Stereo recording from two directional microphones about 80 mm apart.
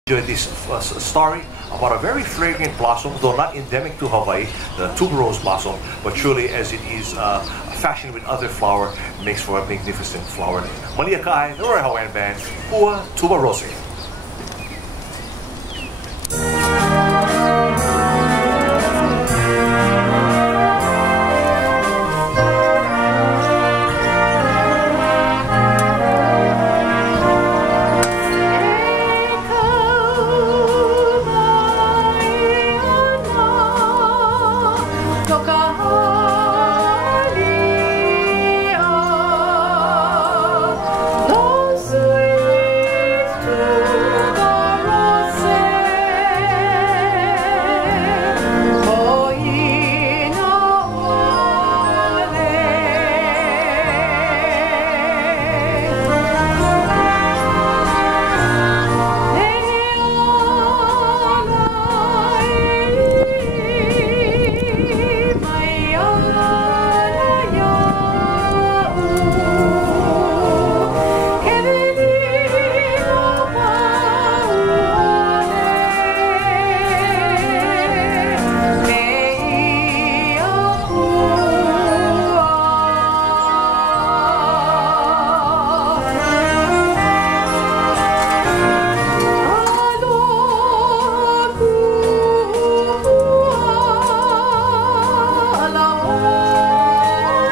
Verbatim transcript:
Enjoy this uh, story about a very fragrant blossom, though not endemic to Hawaii, the tuberose blossom, but truly as it is uh, fashioned with other flower, makes for a magnificent flower name. Malia Kai, the Royal Hawaiian Band, Ua Tuberose.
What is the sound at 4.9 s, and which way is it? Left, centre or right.
Speech, right.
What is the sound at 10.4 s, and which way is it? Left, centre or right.
Speech, right.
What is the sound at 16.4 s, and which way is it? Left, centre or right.
Music, centre.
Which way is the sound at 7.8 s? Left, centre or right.
Right.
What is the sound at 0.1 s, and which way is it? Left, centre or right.
Speech, right.